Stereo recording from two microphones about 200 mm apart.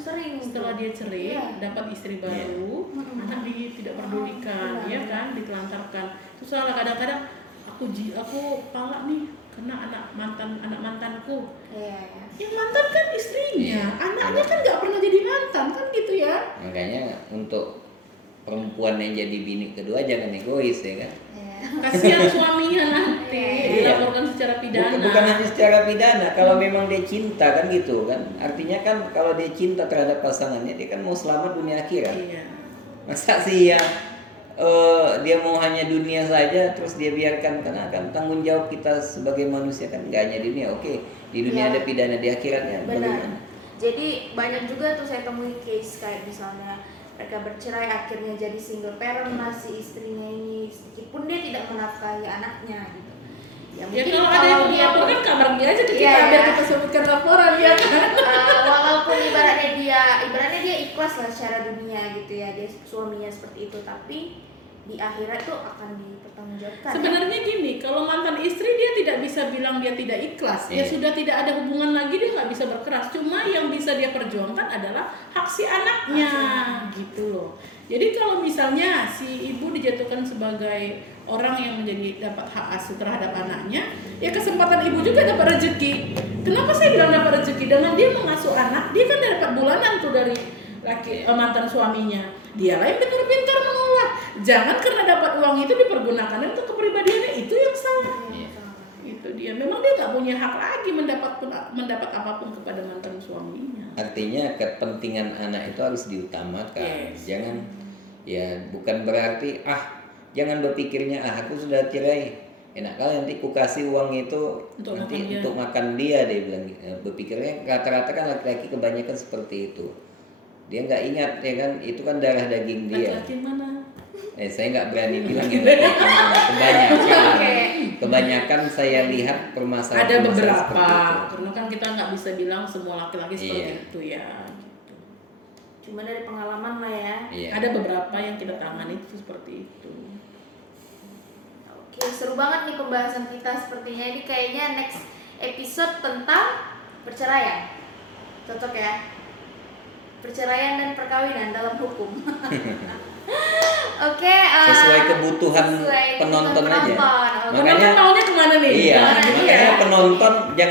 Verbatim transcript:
sering setelah dia cerai, yeah. dapat istri baru, yeah. anak dia tidak pedulikan, oh, ya kan, ditelantarkan. Itu salah. Kadang-kadang aku aku pala nih karena anak mantan anak mantanku. Yeah. Yang mantan kan istrinya, yeah. anaknya kan nggak pernah jadi mantan kan gitu ya. Makanya untuk perempuan yang jadi bini kedua jangan egois ya kan. Kasihan suaminya nanti iya. dilaporkan secara pidana. Bukan, bukan hanya secara pidana, kalau hmm. memang dia cinta kan gitu kan. Artinya kan kalau dia cinta terhadap pasangannya, dia kan mau selamat dunia akhirat. Iya. Masa sih ya uh, dia mau hanya dunia saja terus dia biarkan, karena kan tanggung jawab kita sebagai manusia kan nggak hanya dunia. Oke, di dunia ya. ada pidana, di akhiratnya bagaimana? Jadi banyak juga tuh saya temui case kayak misalnya mereka bercerai akhirnya jadi single parent, masih istrinya ini meskipun dia tidak menafkahi anaknya gitu. Ya, ya kalau ada yang dia laporkan kabarnya aja ke kita ya, biar kita sebutkan laporan ya kan. Uh, walaupun ibaratnya dia ibaratnya dia ikhlas lah secara dunia gitu ya, dia suaminya seperti itu, tapi di akhirat tuh akan dipertanggungjawabkan. Sebenarnya ya? Gini, kalau mantan istri dia tidak bisa bilang dia tidak ikhlas. Yeah. Ya sudah tidak ada hubungan lagi, dia nggak bisa berkeras. Cuma yang bisa dia perjuangkan adalah hak si anaknya, Asyik. gitu loh. Jadi kalau misalnya si ibu dijatuhkan sebagai orang yang menjadi dapat hak asuh terhadap anaknya, ya kesempatan ibu juga dapat rezeki. Kenapa saya bilang dapat rezeki? Dengan dia mengasuh anak, dia kan dapat bulanan tuh dari laki mantan suaminya. Dia lain pintar-pintar mengolah. Jangan karena dapat uang itu dipergunakan untuk kepribadiannya, itu yang salah. Ya. Itu dia. Memang dia nggak punya hak lagi mendapat mendapat apapun kepada mantan suaminya. Artinya kepentingan anak itu harus diutamakan. Yes. Jangan ya bukan berarti ah jangan berpikirnya ah aku sudah cerai. Enak kali nanti ku kasih uang itu untuk nanti makan untuk dia. makan dia dia bilang. Berpikirnya rata-rata kan laki-laki kebanyakan seperti itu. Dia nggak ingat ya kan, itu kan darah daging dia. Laki-laki mana? Eh saya nggak berani bilang yang laki-laki mana. Kebanyakan, okay. kebanyakan saya lihat permasalahan. Ada beberapa, karena kan kita nggak bisa bilang semua laki-laki seperti iya. itu ya. Gitu. Cuma dari pengalaman lah ya. Iya. Ada beberapa yang kita tangani itu seperti itu. Oke, seru banget nih pembahasan kita sepertinya. Ini kayaknya next episode tentang perceraian. Cocok ya? Perceraian dan perkawinan dalam hukum. Oke, okay, uh, sesuai kebutuhan sesuai penonton, penonton aja. Okay. Makanya maunya kemana nih? Iya, makanya dia? penonton jangan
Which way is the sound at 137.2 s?
45° right (ahead or behind).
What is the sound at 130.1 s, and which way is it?
A man's voice, 60° right (ahead or behind).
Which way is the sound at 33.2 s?
45° right (ahead or behind).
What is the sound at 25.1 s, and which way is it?
Speech, 45° right (ahead or behind).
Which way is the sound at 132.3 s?
60° right (ahead or behind).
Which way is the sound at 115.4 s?
45° right (ahead or behind).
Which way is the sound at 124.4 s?
45° right (ahead or behind).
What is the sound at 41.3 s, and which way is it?
Speech, 45° right (ahead or behind).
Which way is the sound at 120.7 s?
45° right (ahead or behind).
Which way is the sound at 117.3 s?
45° right (ahead or behind).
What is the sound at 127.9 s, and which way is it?
A man's voice, 45° right (ahead or behind).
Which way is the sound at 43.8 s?
15° right (ahead or behind).